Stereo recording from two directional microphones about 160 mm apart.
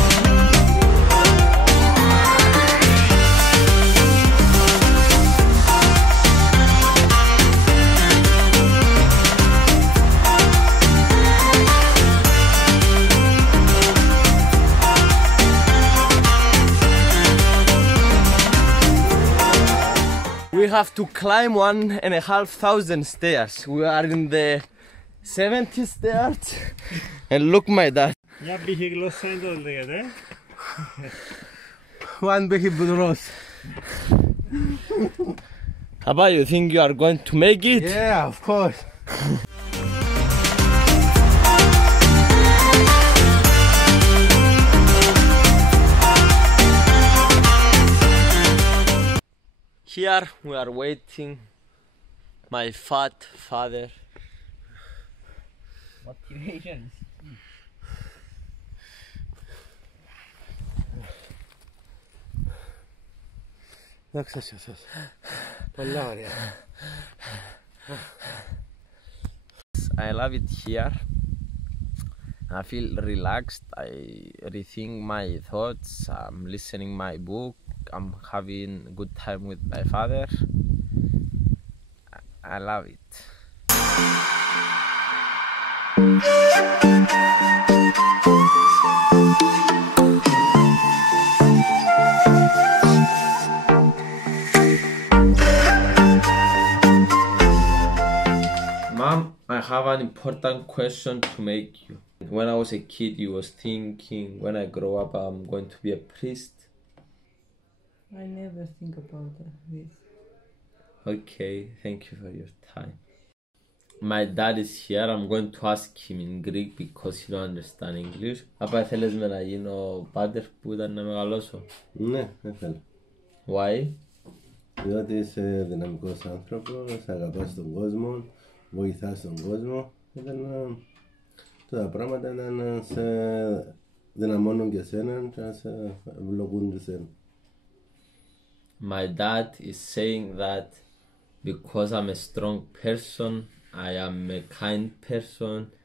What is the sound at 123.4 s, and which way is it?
Speech, centre (ahead or behind).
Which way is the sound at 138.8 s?
5° right (ahead or behind).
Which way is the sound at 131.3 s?
20° left (ahead or behind).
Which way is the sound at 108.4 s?
15° left (ahead or behind).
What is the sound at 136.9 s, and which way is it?
Speech, 20° left (ahead or behind).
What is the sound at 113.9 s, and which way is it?
Speech, 5° right (ahead or behind).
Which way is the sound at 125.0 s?
25° left (ahead or behind).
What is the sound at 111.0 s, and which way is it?
Speech, 5° right (ahead or behind).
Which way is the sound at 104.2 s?
Centre (ahead or behind).